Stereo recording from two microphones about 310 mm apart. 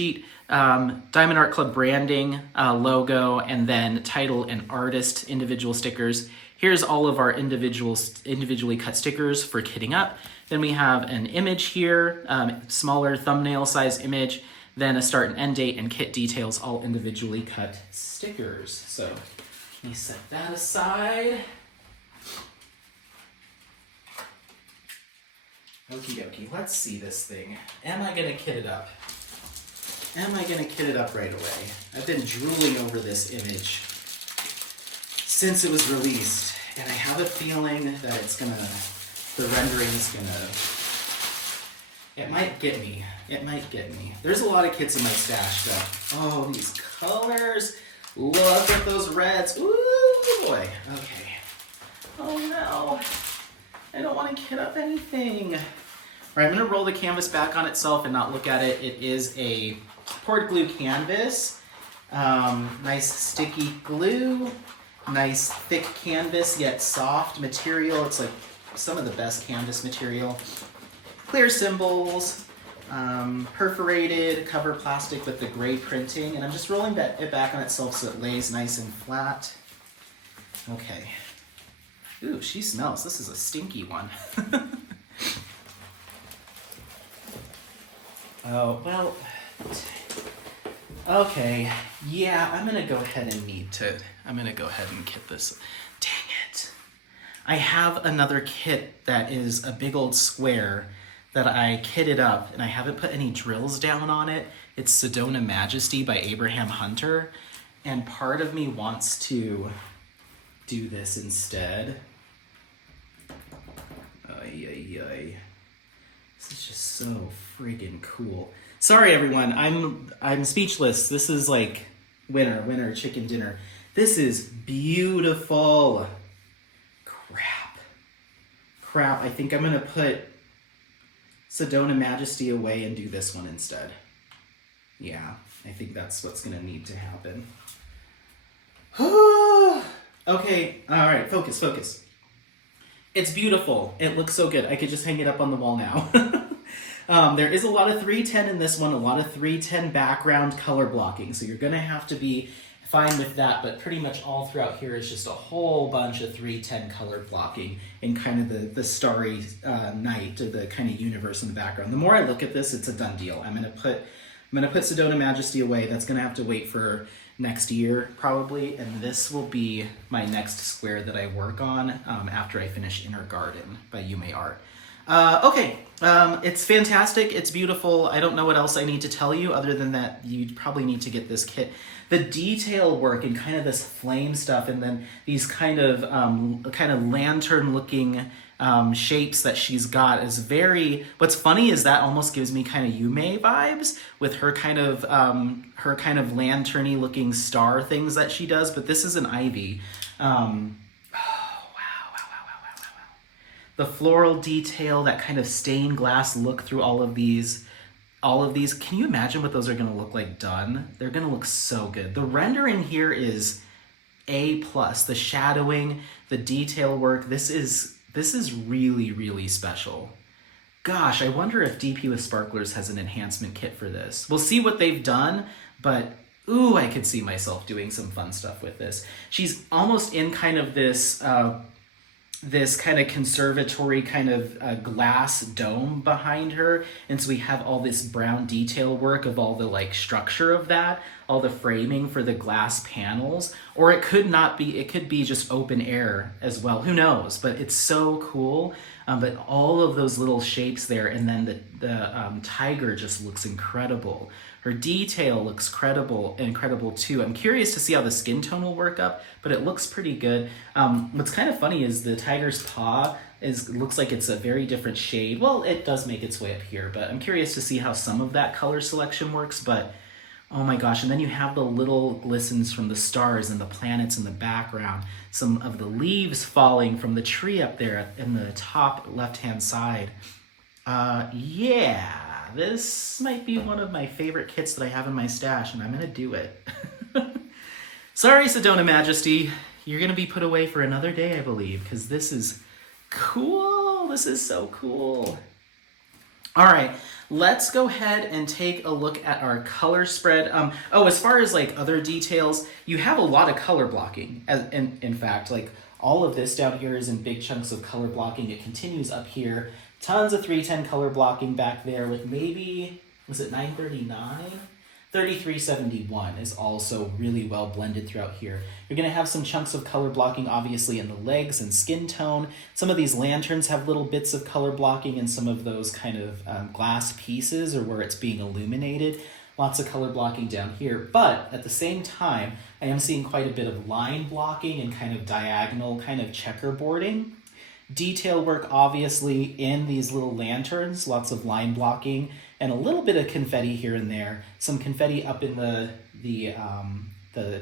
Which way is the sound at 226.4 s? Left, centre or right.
Right.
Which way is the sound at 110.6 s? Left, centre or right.
Left.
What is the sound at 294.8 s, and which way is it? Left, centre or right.
Speech, right.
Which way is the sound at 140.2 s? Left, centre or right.
Left.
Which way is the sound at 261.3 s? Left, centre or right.
Right.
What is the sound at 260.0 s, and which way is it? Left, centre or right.
Speech, right.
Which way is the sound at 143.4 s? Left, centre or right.
Left.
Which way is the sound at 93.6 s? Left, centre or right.
Right.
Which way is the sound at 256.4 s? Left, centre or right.
Right.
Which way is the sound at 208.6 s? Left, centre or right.
Right.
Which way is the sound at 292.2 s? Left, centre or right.
Right.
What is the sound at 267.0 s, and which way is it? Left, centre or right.
Speech, right.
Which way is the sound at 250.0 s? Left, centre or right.
Right.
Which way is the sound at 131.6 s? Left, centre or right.
Left.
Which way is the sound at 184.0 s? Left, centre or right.
Right.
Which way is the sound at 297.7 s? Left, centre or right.
Centre.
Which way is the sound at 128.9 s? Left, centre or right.
Left.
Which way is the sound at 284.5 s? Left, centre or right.
Right.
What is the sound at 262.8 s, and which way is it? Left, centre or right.
Speech, right.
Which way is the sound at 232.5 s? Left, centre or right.
Right.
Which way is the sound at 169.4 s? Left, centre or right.
Centre.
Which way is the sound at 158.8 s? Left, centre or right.
Left.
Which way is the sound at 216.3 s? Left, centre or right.
Right.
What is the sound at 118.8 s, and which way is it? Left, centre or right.
Speech, left.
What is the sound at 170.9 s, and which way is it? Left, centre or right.
Speech, right.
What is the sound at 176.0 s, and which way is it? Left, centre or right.
Speech, centre.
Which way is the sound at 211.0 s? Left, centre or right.
Right.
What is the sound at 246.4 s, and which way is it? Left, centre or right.
Speech, right.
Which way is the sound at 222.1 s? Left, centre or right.
Right.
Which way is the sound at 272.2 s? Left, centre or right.
Right.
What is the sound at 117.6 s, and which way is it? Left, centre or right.
Speech, left.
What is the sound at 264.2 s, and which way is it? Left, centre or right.
Speech, right.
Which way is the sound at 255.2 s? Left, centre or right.
Right.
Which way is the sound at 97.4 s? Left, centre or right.
Right.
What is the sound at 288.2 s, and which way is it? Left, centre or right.
Speech, right.